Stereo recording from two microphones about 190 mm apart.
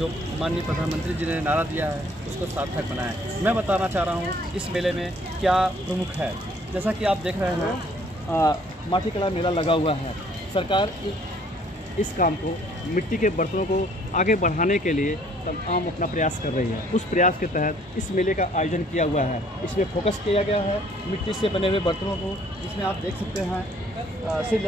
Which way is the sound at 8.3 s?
15° left (ahead or behind).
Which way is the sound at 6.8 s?
5° right (ahead or behind).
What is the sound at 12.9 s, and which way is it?
Speech, 45° left (ahead or behind).